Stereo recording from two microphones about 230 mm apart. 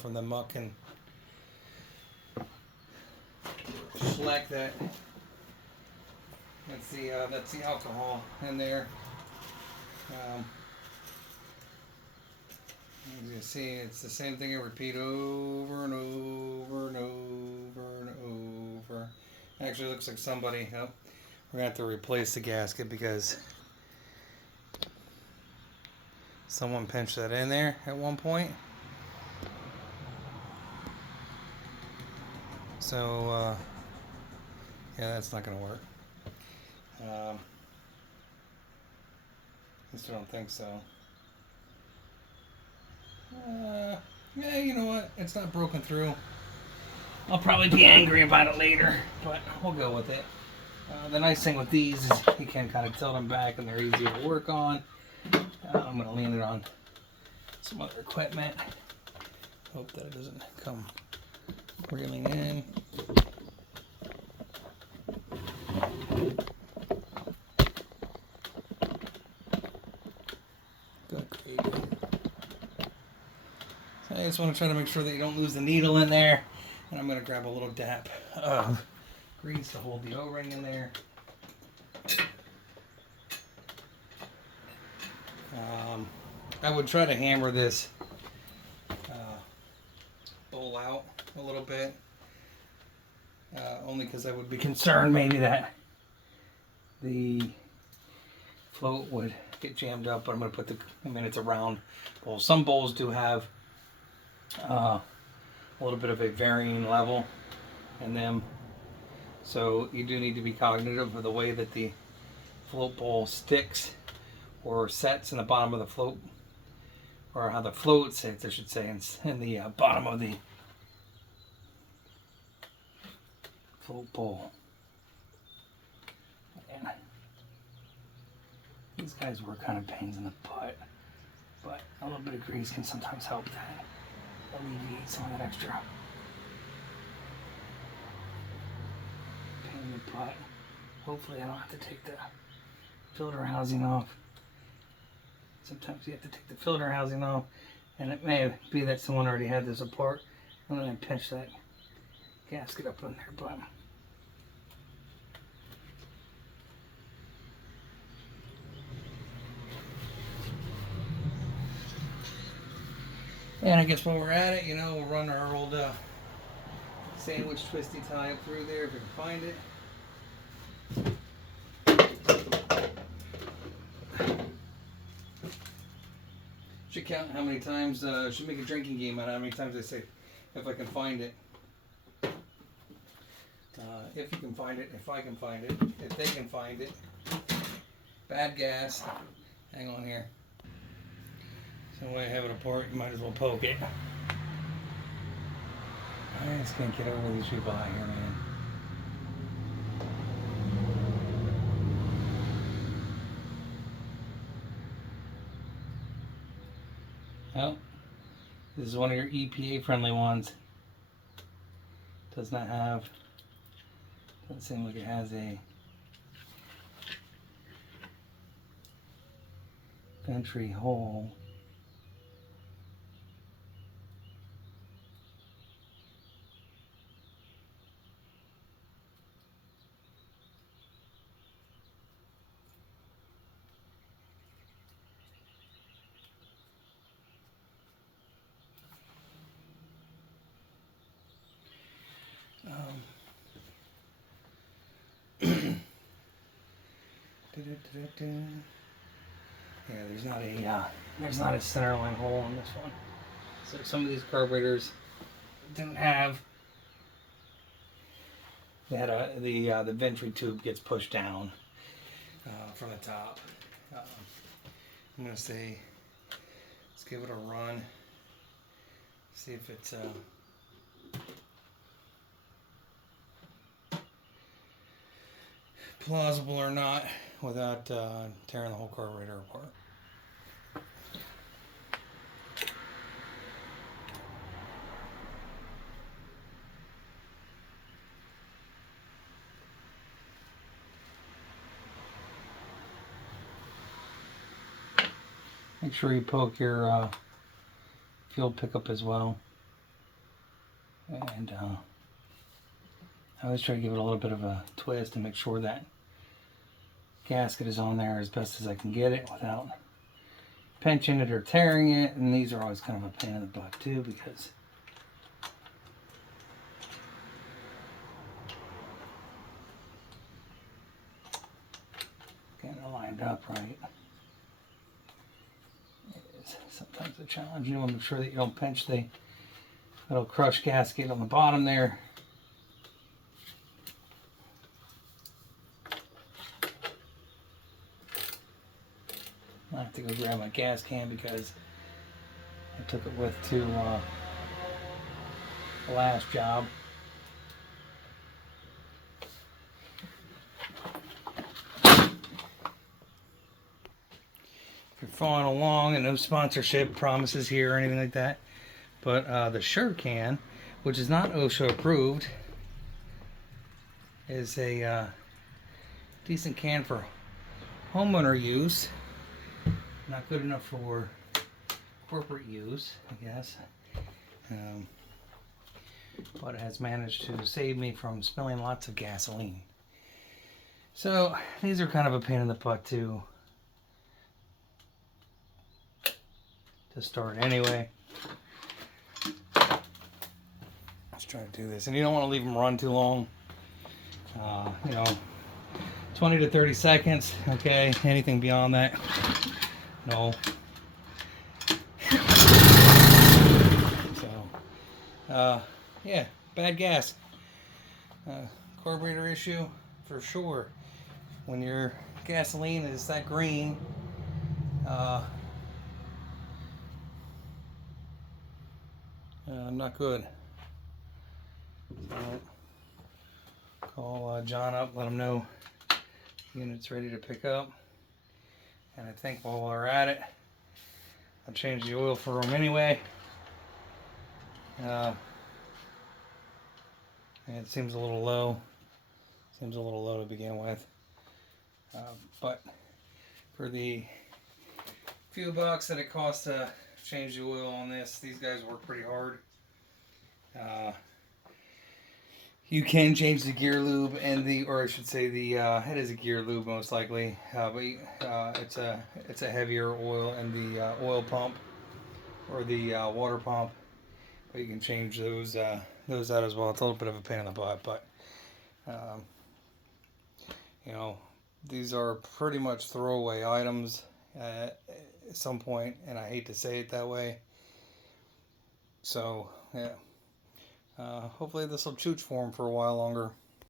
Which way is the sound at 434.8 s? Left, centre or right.
Centre.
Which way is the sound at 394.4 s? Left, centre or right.
Left.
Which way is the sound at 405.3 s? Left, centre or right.
Left.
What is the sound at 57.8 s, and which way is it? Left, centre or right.
Speech, right.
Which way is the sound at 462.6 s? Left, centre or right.
Centre.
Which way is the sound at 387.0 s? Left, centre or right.
Centre.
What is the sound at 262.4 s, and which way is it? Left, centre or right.
Speech, right.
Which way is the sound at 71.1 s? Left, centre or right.
Right.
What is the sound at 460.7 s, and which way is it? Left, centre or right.
Speech, centre.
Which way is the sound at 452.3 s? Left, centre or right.
Right.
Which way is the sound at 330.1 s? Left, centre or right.
Centre.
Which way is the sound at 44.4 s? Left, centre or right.
Right.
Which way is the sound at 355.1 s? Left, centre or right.
Centre.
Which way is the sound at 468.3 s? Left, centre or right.
Centre.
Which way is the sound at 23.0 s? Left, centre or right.
Centre.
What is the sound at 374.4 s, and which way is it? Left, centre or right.
Speech, right.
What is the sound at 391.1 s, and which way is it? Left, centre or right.
Speech, centre.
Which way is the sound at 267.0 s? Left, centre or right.
Right.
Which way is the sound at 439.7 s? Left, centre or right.
Right.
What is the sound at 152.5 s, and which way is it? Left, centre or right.
Speech, centre.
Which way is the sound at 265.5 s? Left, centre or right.
Right.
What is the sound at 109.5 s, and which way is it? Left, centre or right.
Speech, right.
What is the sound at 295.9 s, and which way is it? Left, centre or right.
Speech, right.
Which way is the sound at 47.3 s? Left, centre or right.
Right.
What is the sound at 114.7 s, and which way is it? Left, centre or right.
Speech, right.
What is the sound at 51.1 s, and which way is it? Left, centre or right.
Speech, centre.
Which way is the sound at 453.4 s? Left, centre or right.
Centre.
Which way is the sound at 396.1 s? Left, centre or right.
Left.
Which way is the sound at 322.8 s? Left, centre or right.
Right.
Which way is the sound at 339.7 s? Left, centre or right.
Right.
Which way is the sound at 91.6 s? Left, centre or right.
Right.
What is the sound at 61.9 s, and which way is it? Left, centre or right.
Speech, right.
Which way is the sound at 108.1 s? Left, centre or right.
Right.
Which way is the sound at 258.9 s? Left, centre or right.
Right.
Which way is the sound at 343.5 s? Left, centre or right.
Centre.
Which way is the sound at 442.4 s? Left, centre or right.
Right.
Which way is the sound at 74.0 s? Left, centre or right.
Right.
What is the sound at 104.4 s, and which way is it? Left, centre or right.
Speech, right.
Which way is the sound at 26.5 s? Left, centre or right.
Centre.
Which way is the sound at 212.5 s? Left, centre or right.
Right.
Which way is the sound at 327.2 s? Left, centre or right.
Right.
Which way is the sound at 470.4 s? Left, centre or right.
Centre.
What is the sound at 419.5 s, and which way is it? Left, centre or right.
Speech, right.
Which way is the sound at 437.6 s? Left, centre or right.
Centre.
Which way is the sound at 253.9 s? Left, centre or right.
Centre.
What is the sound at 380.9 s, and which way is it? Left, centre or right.
Speech, centre.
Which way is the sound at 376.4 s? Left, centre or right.
Centre.